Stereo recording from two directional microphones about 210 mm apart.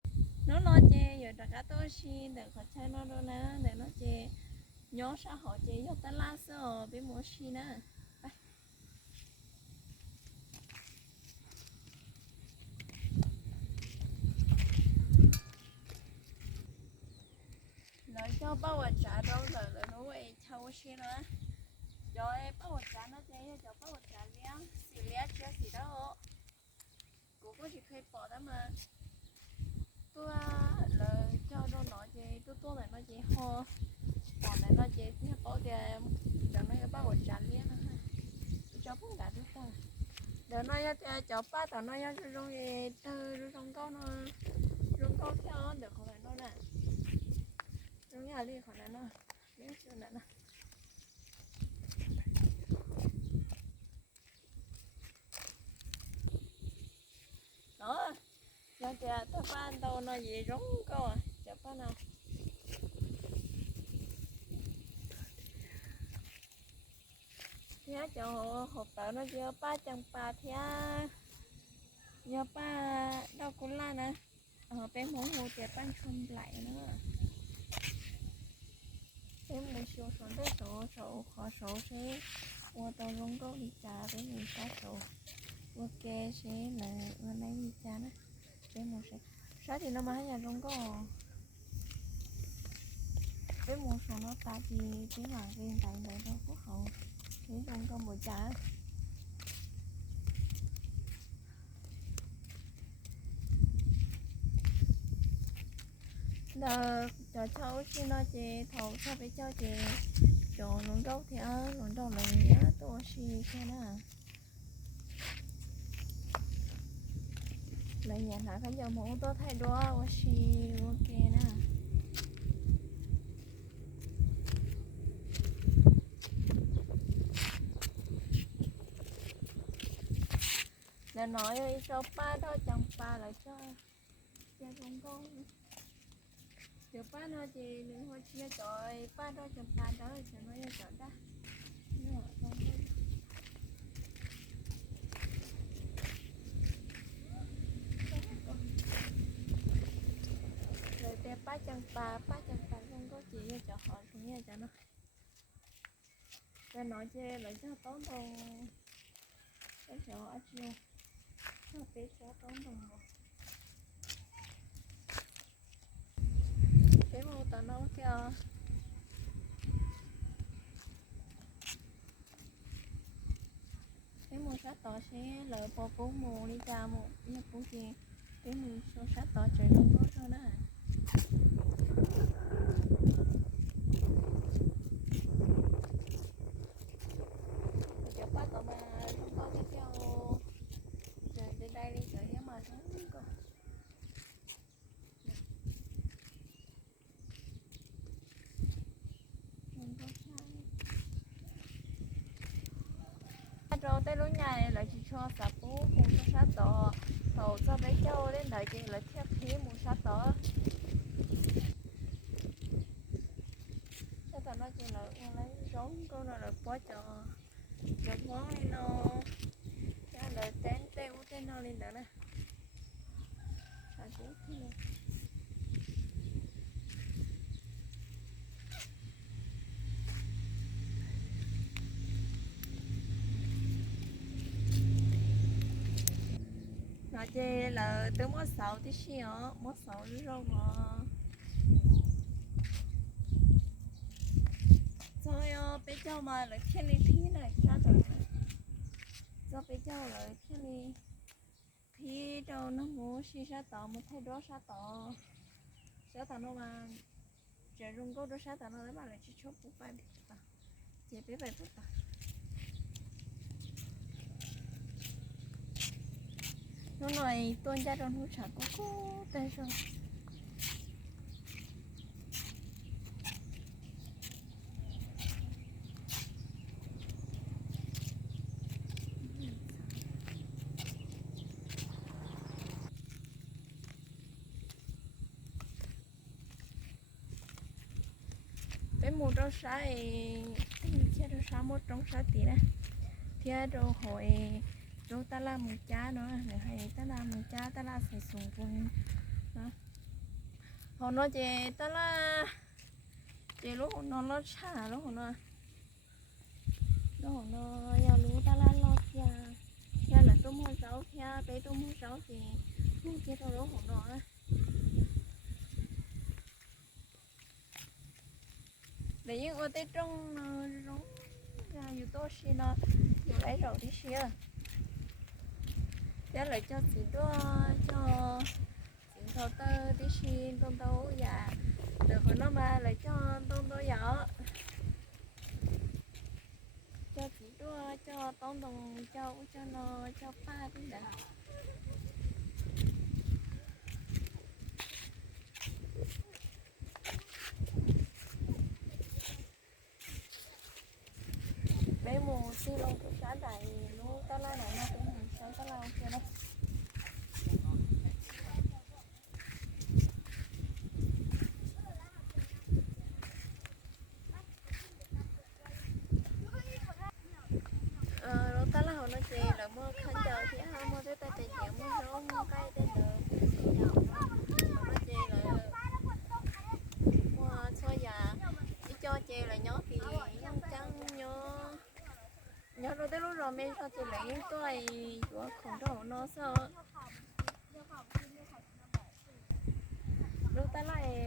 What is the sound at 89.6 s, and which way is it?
Speech, 10° right (ahead or behind).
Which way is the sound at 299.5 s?
5° left (ahead or behind).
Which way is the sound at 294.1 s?
5° right (ahead or behind).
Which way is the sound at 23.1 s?
Centre (ahead or behind).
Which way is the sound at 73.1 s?
20° right (ahead or behind).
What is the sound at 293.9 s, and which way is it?
Speech, 15° left (ahead or behind).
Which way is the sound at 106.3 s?
Centre (ahead or behind).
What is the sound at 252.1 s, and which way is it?
Speech, 10° left (ahead or behind).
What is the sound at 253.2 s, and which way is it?
Speech, 10° left (ahead or behind).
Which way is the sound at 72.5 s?
45° right (ahead or behind).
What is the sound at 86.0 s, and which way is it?
Speech, 20° right (ahead or behind).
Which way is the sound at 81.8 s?
25° right (ahead or behind).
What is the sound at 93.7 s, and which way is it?
Speech, 15° right (ahead or behind).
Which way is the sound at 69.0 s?
5° right (ahead or behind).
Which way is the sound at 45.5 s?
5° left (ahead or behind).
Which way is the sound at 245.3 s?
5° left (ahead or behind).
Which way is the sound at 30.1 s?
5° left (ahead or behind).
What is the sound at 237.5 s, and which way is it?
Speech, 5° left (ahead or behind).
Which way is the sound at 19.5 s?
5° right (ahead or behind).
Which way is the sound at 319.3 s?
Centre (ahead or behind).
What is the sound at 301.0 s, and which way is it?
Speech, 10° left (ahead or behind).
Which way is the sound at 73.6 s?
40° right (ahead or behind).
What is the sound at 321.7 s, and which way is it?
Speech, centre (ahead or behind).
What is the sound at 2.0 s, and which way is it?
Speech, centre (ahead or behind).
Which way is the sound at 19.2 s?
15° left (ahead or behind).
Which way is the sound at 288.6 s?
Centre (ahead or behind).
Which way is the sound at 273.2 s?
10° right (ahead or behind).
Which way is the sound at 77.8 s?
5° right (ahead or behind).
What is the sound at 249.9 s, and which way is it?
Speech, 10° left (ahead or behind).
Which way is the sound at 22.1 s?
Centre (ahead or behind).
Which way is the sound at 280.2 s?
5° right (ahead or behind).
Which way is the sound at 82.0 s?
Centre (ahead or behind).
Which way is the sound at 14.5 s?
5° left (ahead or behind).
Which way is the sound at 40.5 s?
15° left (ahead or behind).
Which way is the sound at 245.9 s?
Centre (ahead or behind).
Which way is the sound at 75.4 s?
10° left (ahead or behind).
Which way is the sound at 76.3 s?
35° right (ahead or behind).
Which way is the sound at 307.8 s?
10° left (ahead or behind).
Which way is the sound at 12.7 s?
5° left (ahead or behind).